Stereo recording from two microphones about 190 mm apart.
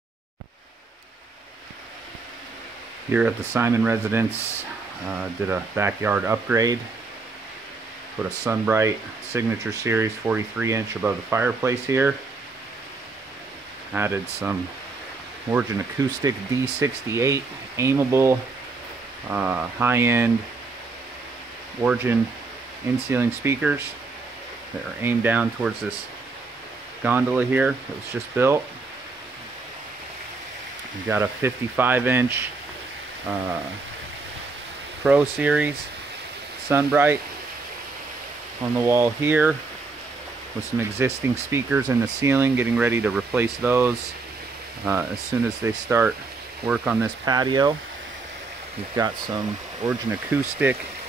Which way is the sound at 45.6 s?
15° right (ahead or behind).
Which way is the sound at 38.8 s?
15° right (ahead or behind).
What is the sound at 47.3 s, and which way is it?
Speech, 20° right (ahead or behind).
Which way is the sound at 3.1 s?
10° right (ahead or behind).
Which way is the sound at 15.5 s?
15° right (ahead or behind).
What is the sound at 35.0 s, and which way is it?
Speech, 10° right (ahead or behind).